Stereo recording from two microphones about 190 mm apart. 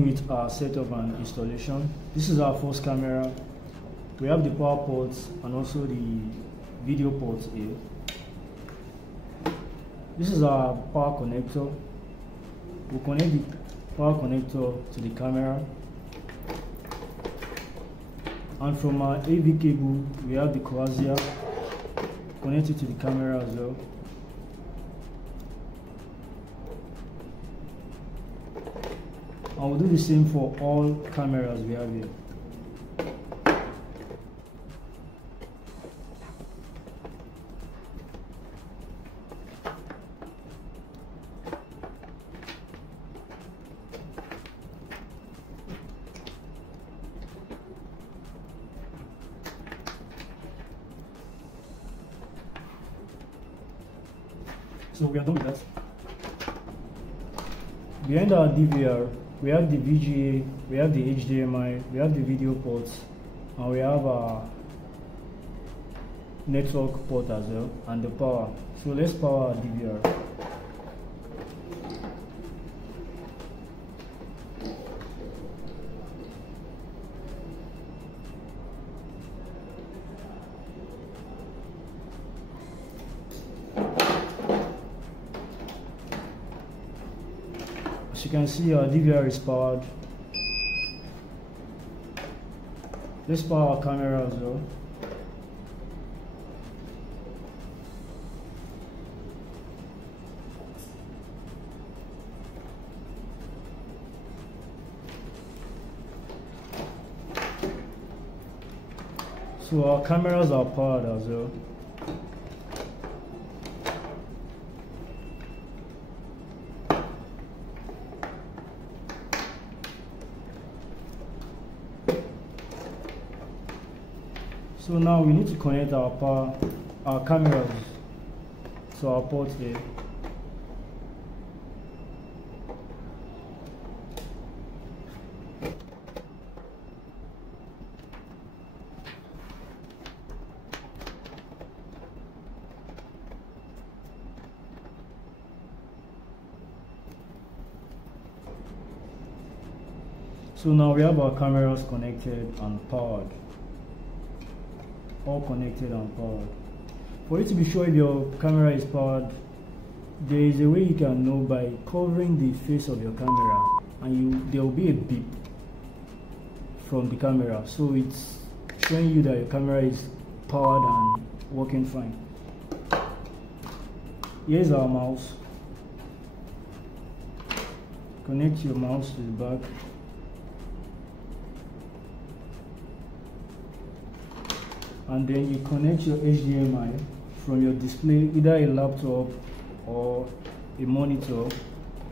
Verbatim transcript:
With our setup and installation, this is our first camera. We have the power ports and also the video ports here. This is our power connector. We'll connect the power connector to the camera, and from our A V cable we have the coaxial connected to the camera as well. I will do the same for all cameras we have here. So we are done with that. Behind our D V R, we have the V G A, we have the H D M I, we have the video ports, and we have our network port as well, and the power. So let's power our D V R. As you can see, our D V R is powered. Let's power our camera as well. So our cameras are powered as well. So now we need to connect our power, our cameras to our port here. So now we have our cameras connected and powered. All connected and powered. For you to be sure if your camera is powered, there is a way you can know by covering the face of your camera, and you there will be a beep from the camera, so it's showing you that your camera is powered and working fine. Here's our mouse. Connect your mouse to the back. And then you connect your H D M I from your display, either a laptop or a monitor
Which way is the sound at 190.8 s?
5° left (ahead or behind).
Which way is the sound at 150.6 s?
Centre (ahead or behind).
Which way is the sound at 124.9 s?
5° left (ahead or behind).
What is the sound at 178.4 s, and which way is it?
Speech, 5° left (ahead or behind).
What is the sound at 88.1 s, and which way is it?
Speech, 5° left (ahead or behind).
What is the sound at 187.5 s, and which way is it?
A man's voice, 15° left (ahead or behind).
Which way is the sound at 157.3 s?
10° left (ahead or behind).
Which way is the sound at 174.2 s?
15° left (ahead or behind).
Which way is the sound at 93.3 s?
5° left (ahead or behind).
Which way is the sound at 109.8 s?
5° left (ahead or behind).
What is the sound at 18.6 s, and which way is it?
A man's voice, 10° left (ahead or behind).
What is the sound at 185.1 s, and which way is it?
A man's voice, 10° left (ahead or behind).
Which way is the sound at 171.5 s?
5° left (ahead or behind).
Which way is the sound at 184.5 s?
30° left (ahead or behind).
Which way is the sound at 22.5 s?
Centre (ahead or behind).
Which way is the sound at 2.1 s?
5° left (ahead or behind).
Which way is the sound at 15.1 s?
5° left (ahead or behind).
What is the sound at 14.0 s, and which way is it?
A man's voice, 5° left (ahead or behind).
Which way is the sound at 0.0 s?
Centre (ahead or behind).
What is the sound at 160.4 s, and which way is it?
Speech, 10° left (ahead or behind).